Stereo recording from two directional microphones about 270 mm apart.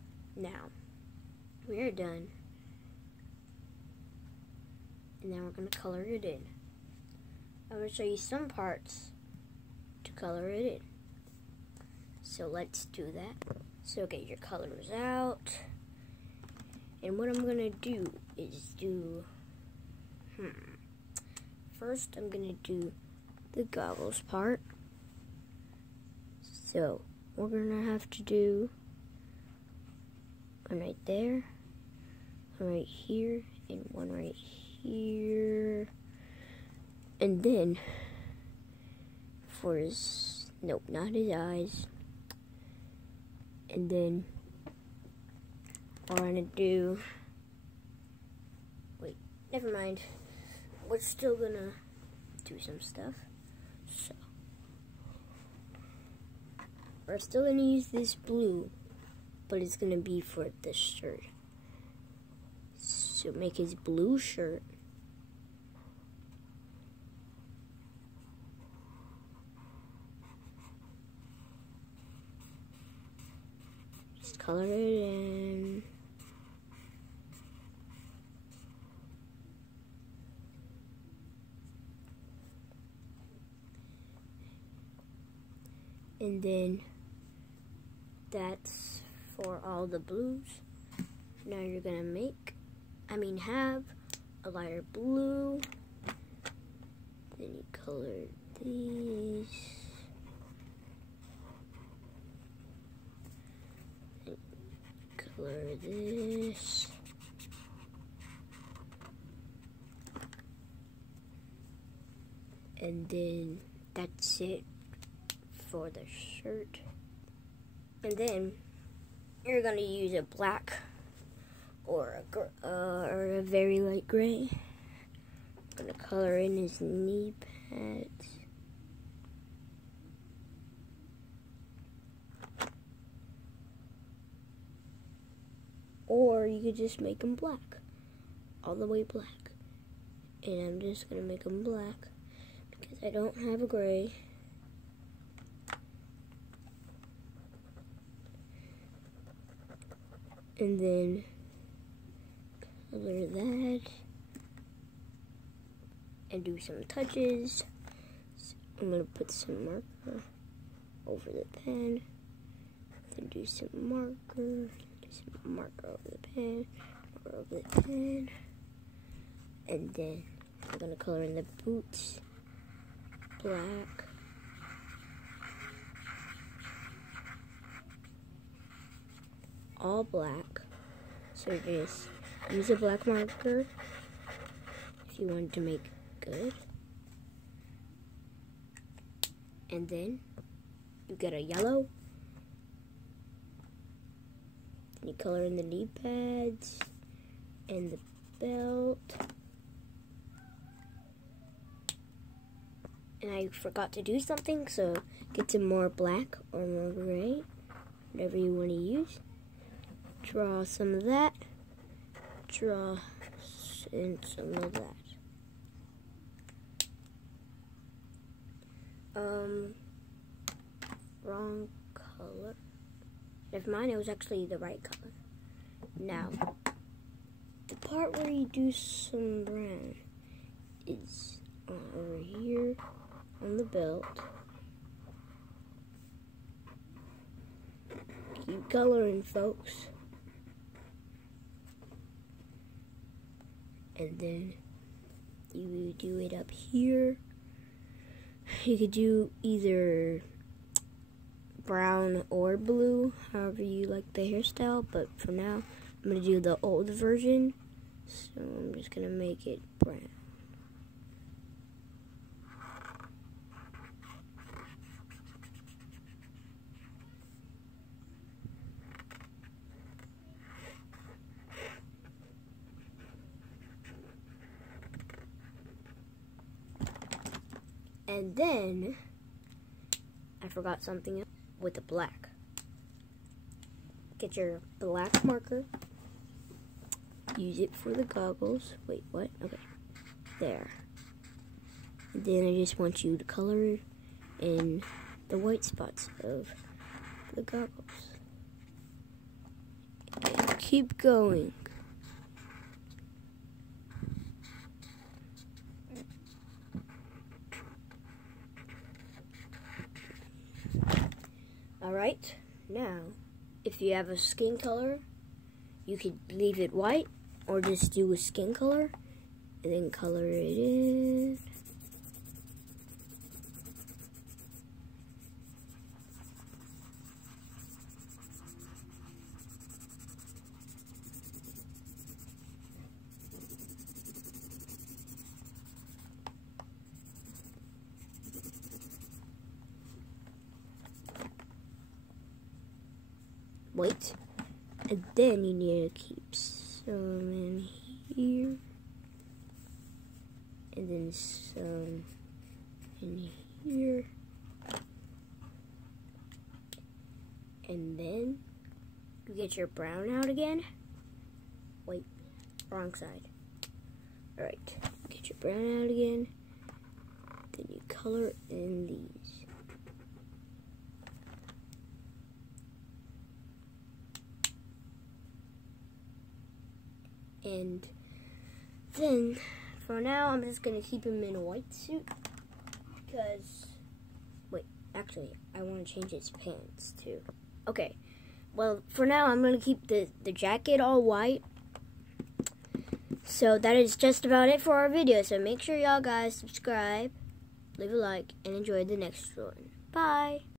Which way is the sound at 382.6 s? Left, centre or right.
Right.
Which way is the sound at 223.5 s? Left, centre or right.
Centre.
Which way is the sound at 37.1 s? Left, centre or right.
Centre.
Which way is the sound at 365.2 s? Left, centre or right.
Right.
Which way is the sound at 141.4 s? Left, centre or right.
Centre.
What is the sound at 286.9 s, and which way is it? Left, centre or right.
Speech, right.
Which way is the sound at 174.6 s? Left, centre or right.
Centre.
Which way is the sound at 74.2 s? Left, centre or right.
Right.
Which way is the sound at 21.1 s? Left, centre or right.
Centre.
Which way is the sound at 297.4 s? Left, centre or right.
Right.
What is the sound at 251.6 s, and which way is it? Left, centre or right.
Speech, centre.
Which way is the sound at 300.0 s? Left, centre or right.
Right.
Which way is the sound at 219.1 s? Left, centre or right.
Centre.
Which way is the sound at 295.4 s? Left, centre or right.
Right.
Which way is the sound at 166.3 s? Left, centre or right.
Right.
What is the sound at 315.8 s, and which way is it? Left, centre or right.
Speech, centre.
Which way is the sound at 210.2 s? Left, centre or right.
Right.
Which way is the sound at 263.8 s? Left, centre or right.
Centre.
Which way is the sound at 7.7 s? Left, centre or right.
Centre.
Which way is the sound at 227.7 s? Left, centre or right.
Right.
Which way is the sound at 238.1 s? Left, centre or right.
Right.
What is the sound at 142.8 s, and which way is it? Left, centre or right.
Speech, centre.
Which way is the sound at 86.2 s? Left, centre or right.
Right.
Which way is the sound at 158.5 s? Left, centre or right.
Right.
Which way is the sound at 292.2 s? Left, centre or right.
Right.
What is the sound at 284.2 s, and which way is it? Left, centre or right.
Speech, centre.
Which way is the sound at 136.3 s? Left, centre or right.
Centre.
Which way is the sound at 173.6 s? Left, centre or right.
Right.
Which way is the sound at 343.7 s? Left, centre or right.
Centre.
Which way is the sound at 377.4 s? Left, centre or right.
Centre.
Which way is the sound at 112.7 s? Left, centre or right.
Right.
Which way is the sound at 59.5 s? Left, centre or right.
Centre.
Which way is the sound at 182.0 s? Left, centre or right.
Centre.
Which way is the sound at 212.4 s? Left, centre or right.
Right.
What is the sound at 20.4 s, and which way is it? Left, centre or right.
Speech, centre.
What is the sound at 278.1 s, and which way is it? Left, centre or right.
A woman's voice, centre.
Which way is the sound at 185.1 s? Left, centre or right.
Right.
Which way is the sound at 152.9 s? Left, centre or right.
Right.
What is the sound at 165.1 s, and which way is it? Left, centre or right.
Whispering, right.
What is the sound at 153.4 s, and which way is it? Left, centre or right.
Speech, centre.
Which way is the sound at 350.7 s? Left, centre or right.
Right.